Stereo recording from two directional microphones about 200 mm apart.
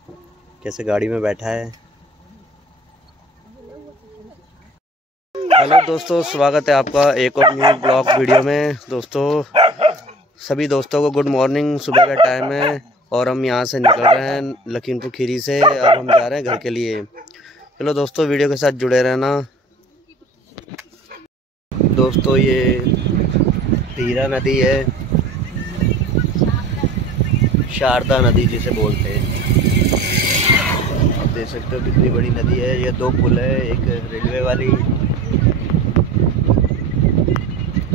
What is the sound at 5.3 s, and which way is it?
Dog, 30° right (ahead or behind).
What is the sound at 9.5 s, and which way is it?
Dog, 30° right (ahead or behind).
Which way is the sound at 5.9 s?
Centre (ahead or behind).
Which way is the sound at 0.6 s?
5° right (ahead or behind).